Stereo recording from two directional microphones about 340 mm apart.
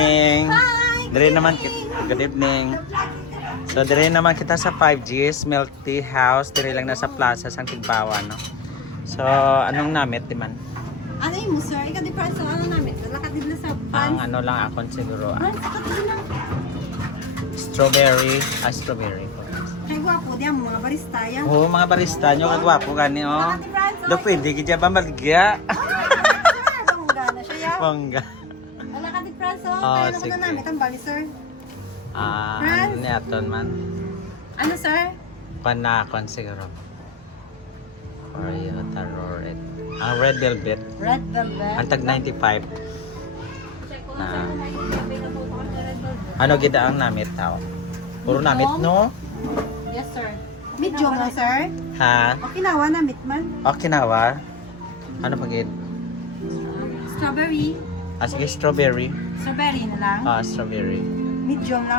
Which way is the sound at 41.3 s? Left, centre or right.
Centre.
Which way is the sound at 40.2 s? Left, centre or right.
Centre.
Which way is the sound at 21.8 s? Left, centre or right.
Centre.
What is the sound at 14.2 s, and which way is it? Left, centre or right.
Speech, centre.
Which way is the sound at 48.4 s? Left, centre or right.
Centre.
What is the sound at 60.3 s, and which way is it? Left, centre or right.
Speech, centre.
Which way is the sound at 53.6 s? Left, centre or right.
Centre.